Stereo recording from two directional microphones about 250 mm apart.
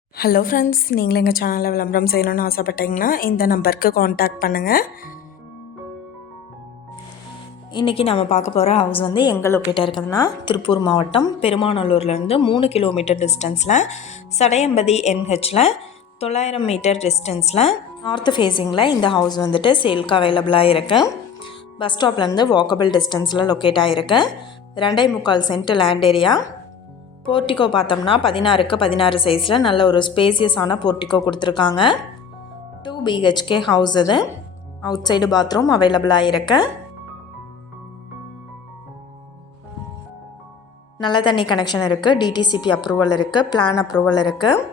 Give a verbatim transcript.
Hello friends, நீங்களும் எங்கள் சேனலில் விளம்பரம் செய்யணும்னு ஆசைப்பட்டீங்கன்னா இந்த நம்பருக்கு காண்டாக்ட் பண்ணுங்கள். இன்றைக்கி நம்ம பார்க்க போகிற ஹவுஸ் வந்து எங்கே லொக்கேட்டாக இருக்குதுன்னா திருப்பூர் மாவட்டம் பெருமாநல்லூர்லேருந்து மூணு கிலோமீட்டர் டிஸ்டன்ஸில் சடையம்பதி என்ஹெச்சில் தொள்ளாயிரம் மீட்டர் டிஸ்டன்ஸில் நார்த் ஃபேஸிங்கில் இந்த ஹவுஸ் வந்துட்டு சேல்க்கு அவைலபிளாக இருக்குது. பஸ் ஸ்டாப்லேருந்து வாக்கபிள் டிஸ்டன்ஸில் லொக்கேட் ஆகிருக்கு. ரெண்டே முக்கால் சென்ட் லேண்ட் ஏரியா. போர்ட்டிகோ பார்த்தோம்னா பதினாறுக்கு பதினாறு சைஸில் நல்ல ஒரு ஸ்பேசியஸான போர்ட்டிகோ கொடுத்துருக்காங்க. டூ பிஹெச்கே ஹவுஸ் இது. அவுட் சைடு பாத்ரூம் அவைலபிளாக இருக்கு. நல்ல தண்ணி கனெக்ஷன் இருக்குது. டிடிசிபி அப்ரூவல் இருக்குது. பிளான் அப்ரூவல் இருக்குது.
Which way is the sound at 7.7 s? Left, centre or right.
Centre.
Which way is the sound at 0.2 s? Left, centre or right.
Left.